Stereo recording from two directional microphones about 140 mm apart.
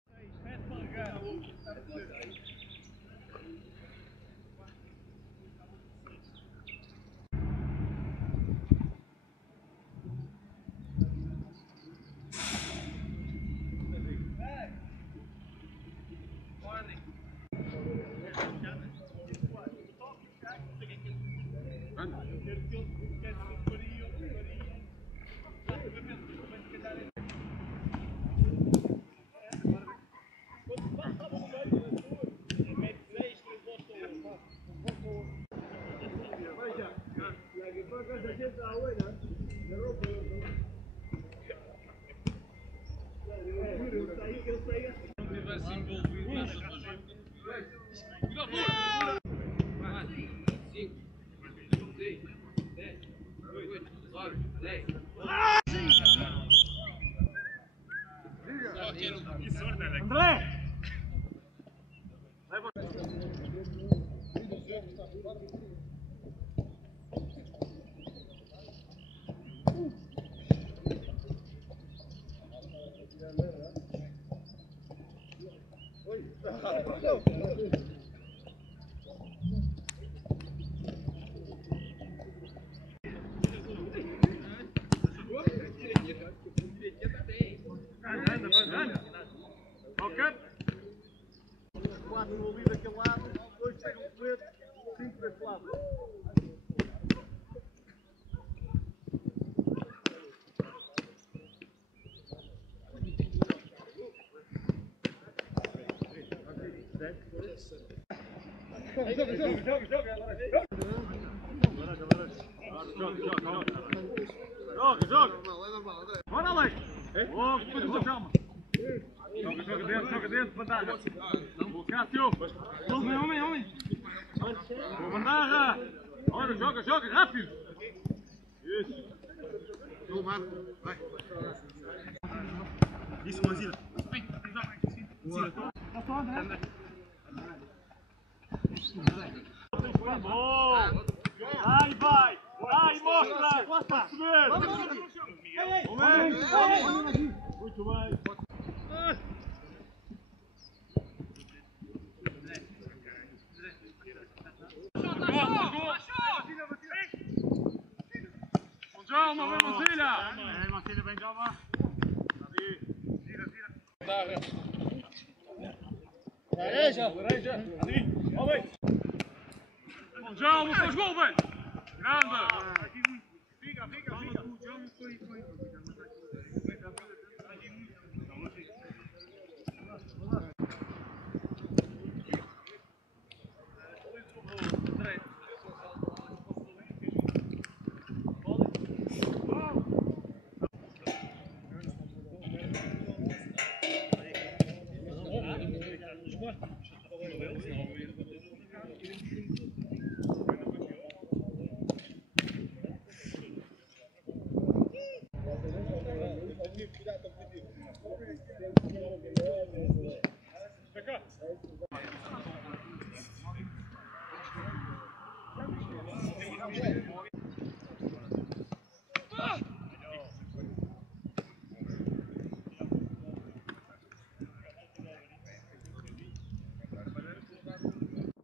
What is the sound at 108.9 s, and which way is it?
Chatter, 25° left (ahead or behind).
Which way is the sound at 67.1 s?
30° left (ahead or behind).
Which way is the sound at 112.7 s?
35° right (ahead or behind).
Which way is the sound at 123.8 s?
30° right (ahead or behind).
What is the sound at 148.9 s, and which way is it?
Vehicle, 30° left (ahead or behind).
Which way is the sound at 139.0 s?
5° left (ahead or behind).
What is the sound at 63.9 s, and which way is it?
Music, centre (ahead or behind).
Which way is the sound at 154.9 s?
5° right (ahead or behind).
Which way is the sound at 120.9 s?
35° right (ahead or behind).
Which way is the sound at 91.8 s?
30° left (ahead or behind).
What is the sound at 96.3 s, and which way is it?
Basketball bounce, centre (ahead or behind).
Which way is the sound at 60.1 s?
20° right (ahead or behind).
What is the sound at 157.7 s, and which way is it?
Horse, 35° left (ahead or behind).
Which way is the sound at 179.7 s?
10° left (ahead or behind).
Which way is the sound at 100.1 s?
5° left (ahead or behind).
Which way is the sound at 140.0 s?
35° right (ahead or behind).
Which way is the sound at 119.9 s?
5° left (ahead or behind).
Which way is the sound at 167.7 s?
5° left (ahead or behind).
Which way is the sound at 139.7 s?
35° right (ahead or behind).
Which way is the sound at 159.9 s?
5° right (ahead or behind).